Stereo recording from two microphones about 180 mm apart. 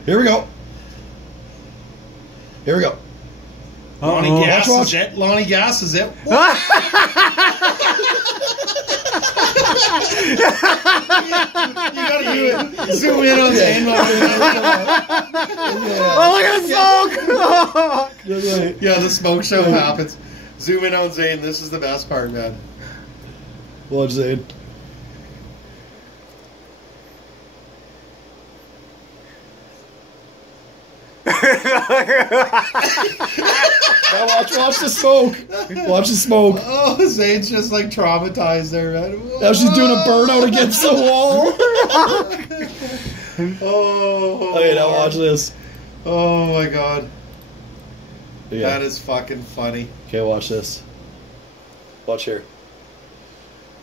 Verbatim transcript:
Here we go. Here we go. Lonnie uh-oh. Gas watch, watch. is it. Lonnie Gas is it. You gotta do it. Zoom in on Zane. Oh, look at the smoke! Yeah, the smoke show happens. Zoom in on Zane. This is the best part, man. Watch Zane. Now watch, watch the smoke. Watch the smoke. Oh, Zane's just like traumatized there, man. Whoa. Now she's doing a burnout against the wall. Oh. Okay, now watch this. Oh my god. Yeah. That is fucking funny. Okay, watch this. Watch here.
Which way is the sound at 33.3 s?
60° left (ahead or behind).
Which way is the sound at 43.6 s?
60° left (ahead or behind).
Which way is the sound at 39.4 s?
40° right (ahead or behind).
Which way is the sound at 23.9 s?
40° right (ahead or behind).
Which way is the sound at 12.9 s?
60° left (ahead or behind).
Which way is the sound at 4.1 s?
60° left (ahead or behind).